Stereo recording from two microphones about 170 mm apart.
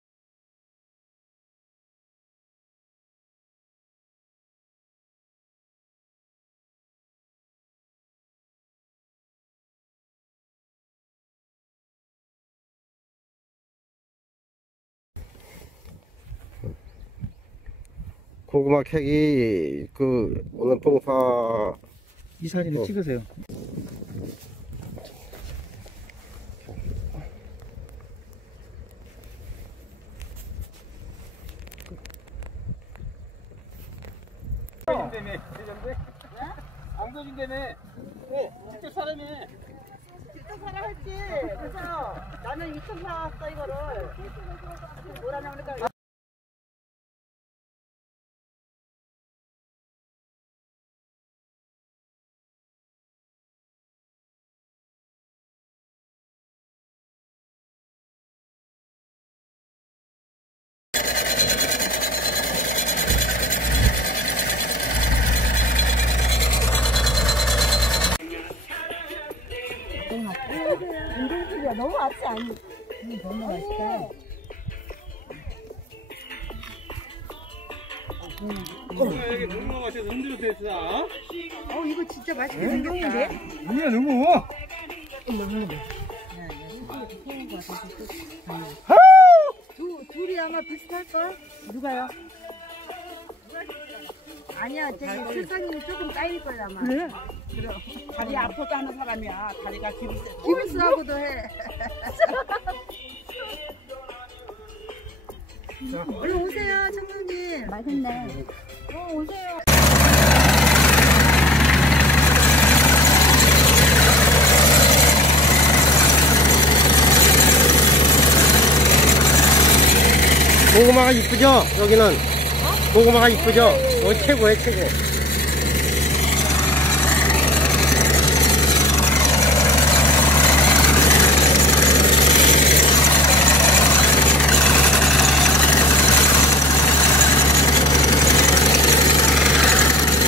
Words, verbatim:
고구마 캐기 그 오늘 봉사 이 사진을 어. 찍으세요. 대전대매 대전대 앙도진대매 어 직접 사람이 직접 사람 했지. 그래서 나는 이천 사왔어 이거를 뭐라냐 그러니까. 인공수리야 너무 맛있지 않니? 음, 너무 맛있다. 여기 너무 맛있어서 흔들어도 됐어. 어 이거 진짜 맛있게 생겼다. 뭐야 너무. 두 둘이 아마 비슷할걸? 누가요? 아니야, 저기 실사님이 조금 까일 거야 아마. 그래? 그래. 다리 아파도 하는 사람이야. 다리가 기브스. 기브스하고도 해. 얼른 오세요, 청소님. 맛있네. 어, 오세요. 고구마가 이쁘죠? 여기는. 어? 고구마가 이쁘죠? 어, 최고야, 최고.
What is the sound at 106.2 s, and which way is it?
Speech, 60° left (ahead or behind).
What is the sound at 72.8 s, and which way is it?
Speech, 70° left (ahead or behind).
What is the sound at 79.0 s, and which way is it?
Speech, 55° right (ahead or behind).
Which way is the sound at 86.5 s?
25° left (ahead or behind).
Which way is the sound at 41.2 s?
10° right (ahead or behind).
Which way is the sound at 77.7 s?
30° left (ahead or behind).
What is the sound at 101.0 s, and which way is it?
Speech, 50° left (ahead or behind).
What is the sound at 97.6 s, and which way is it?
Speech, 55° left (ahead or behind).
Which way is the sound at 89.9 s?
50° left (ahead or behind).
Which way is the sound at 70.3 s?
70° left (ahead or behind).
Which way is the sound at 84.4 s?
40° left (ahead or behind).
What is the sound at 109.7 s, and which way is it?
Vehicle, 20° left (ahead or behind).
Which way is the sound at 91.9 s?
15° left (ahead or behind).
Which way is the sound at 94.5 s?
55° left (ahead or behind).